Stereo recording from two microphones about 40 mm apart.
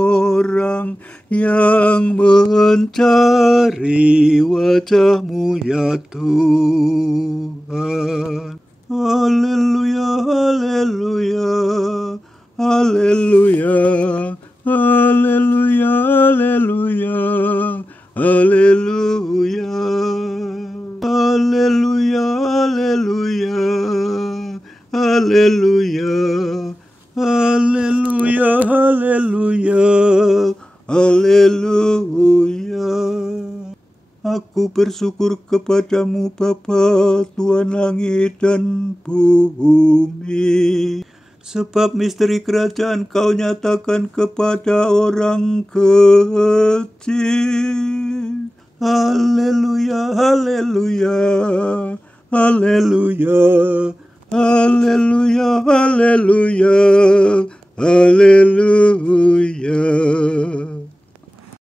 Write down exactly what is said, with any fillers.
orang yang mencari wajah-Mu ya Tuhan. Haleluya, haleluya, haleluya, haleluya, haleluya, haleluya, haleluya, haleluya, haleluya, haleluya, haleluya, haleluya. Aku bersyukur kepadamu Bapa, Tuhan langit dan bumi, sebab misteri kerajaan Kau nyatakan kepada orang kecil. Haleluya, haleluya, haleluya, haleluya, haleluya, haleluya.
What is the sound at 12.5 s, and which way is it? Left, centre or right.
Mantra, centre.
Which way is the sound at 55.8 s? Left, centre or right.
Left.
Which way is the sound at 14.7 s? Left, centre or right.
Left.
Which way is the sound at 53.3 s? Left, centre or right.
Right.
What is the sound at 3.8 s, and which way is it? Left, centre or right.
Mantra, right.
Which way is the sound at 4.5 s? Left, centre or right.
Centre.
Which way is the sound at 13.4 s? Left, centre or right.
Left.